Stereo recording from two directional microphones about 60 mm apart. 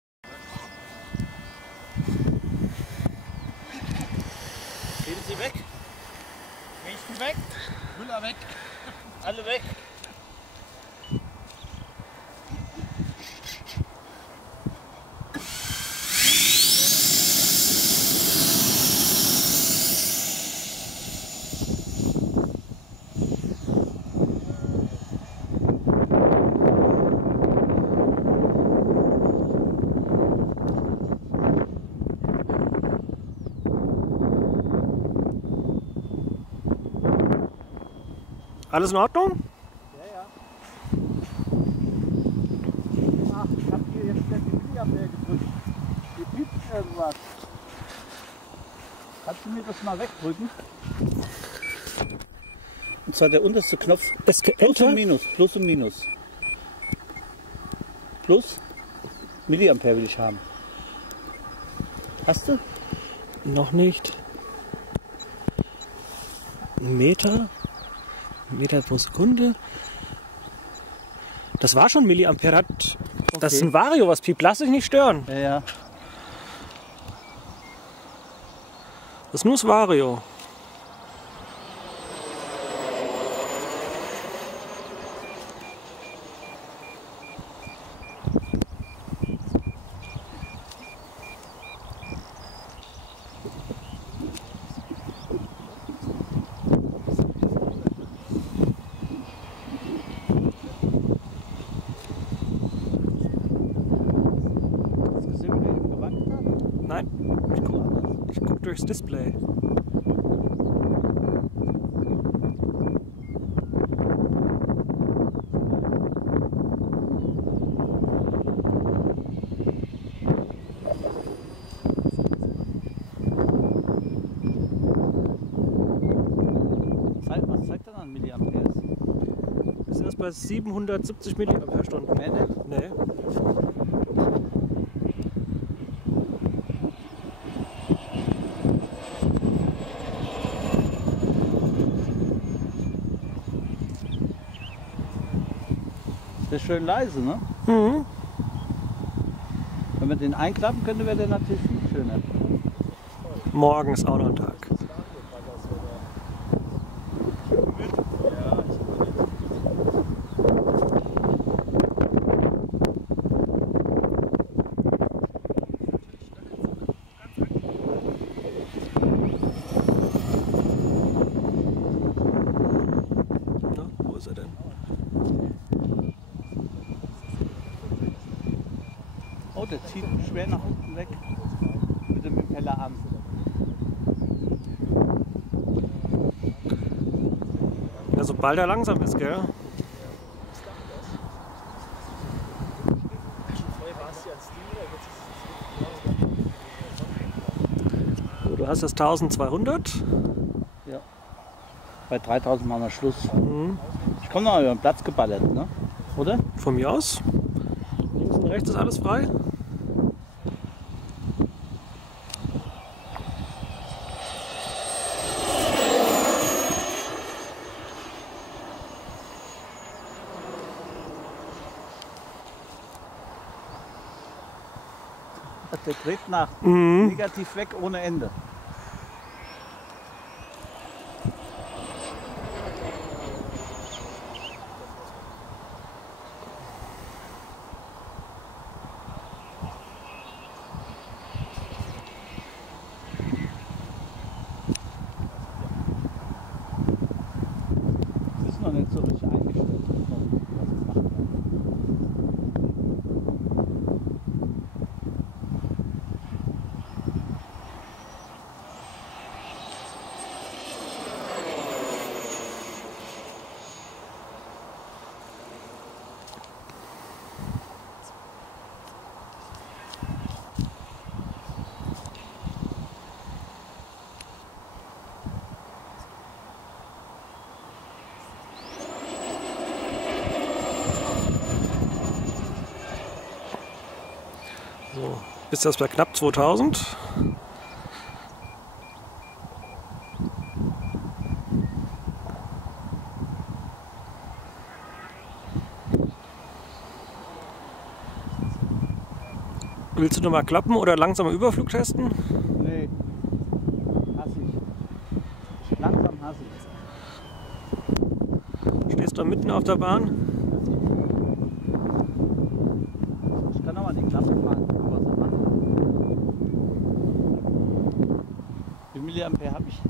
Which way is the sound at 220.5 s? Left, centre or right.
Centre.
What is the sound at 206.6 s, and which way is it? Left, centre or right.
Speech, centre.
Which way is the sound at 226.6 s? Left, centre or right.
Centre.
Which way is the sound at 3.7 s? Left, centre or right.
Centre.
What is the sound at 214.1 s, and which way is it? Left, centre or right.
Vehicle, centre.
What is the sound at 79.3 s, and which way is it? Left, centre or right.
Speech, centre.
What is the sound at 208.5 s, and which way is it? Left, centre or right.
Speech, centre.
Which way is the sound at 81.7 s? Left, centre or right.
Centre.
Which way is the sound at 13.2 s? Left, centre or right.
Centre.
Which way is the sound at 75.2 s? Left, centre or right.
Left.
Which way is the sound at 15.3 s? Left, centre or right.
Centre.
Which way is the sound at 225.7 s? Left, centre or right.
Centre.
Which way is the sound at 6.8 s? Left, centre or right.
Centre.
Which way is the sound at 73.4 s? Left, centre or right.
Centre.